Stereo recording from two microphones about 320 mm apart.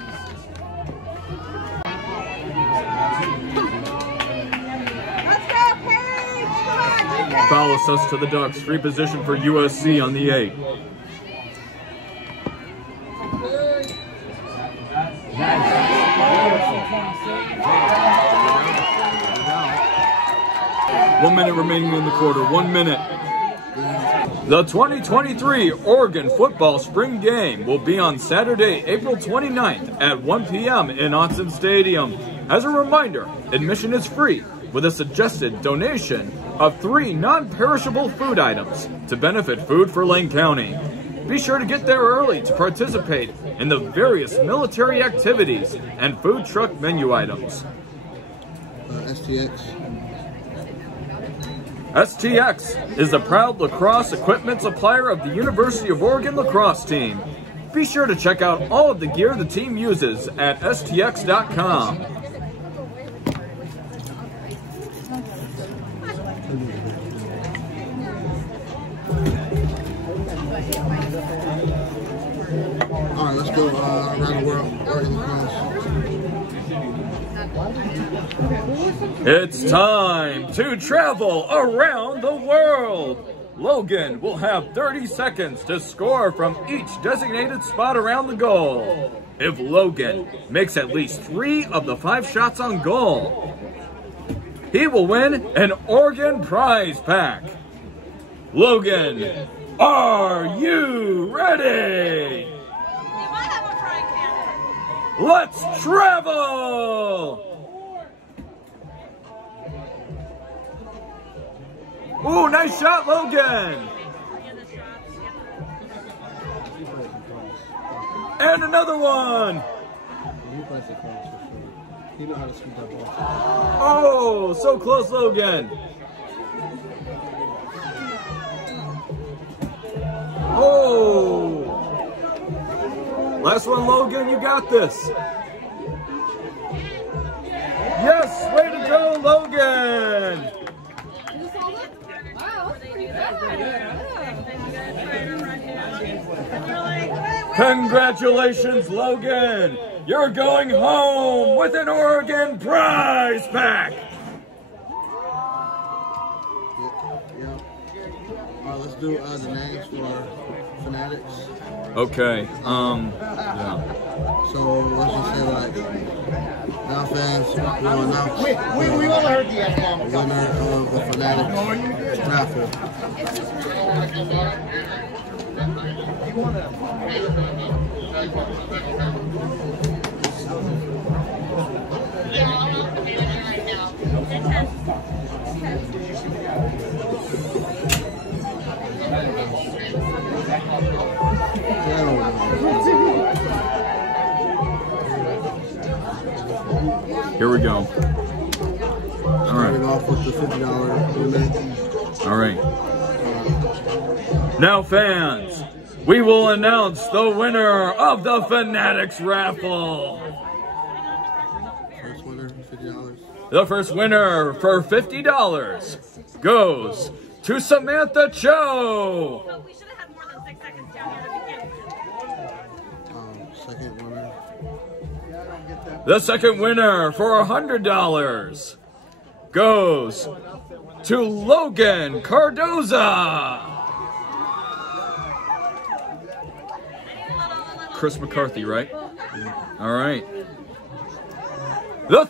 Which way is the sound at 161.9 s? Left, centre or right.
Centre.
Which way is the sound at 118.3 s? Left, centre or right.
Centre.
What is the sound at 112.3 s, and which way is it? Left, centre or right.
A man's voice, centre.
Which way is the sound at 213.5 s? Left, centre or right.
Centre.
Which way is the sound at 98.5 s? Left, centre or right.
Centre.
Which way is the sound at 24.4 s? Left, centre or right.
Centre.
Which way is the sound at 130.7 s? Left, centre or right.
Centre.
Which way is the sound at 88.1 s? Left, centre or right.
Centre.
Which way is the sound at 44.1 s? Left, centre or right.
Centre.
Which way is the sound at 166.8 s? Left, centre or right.
Centre.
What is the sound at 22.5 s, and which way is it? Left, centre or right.
Speech, centre.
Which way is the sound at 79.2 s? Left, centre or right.
Centre.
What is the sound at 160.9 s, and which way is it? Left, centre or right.
Speech, centre.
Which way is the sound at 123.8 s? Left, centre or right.
Centre.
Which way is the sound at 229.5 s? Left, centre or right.
Centre.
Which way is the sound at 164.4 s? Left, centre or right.
Centre.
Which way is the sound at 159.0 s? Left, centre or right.
Centre.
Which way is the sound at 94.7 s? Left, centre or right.
Centre.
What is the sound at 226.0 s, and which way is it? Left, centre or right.
A man's voice, centre.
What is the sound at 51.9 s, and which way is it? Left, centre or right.
Speech, centre.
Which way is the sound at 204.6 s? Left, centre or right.
Centre.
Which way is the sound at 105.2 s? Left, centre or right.
Centre.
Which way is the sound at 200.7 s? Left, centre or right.
Centre.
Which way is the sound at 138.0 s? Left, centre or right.
Centre.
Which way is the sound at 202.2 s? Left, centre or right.
Centre.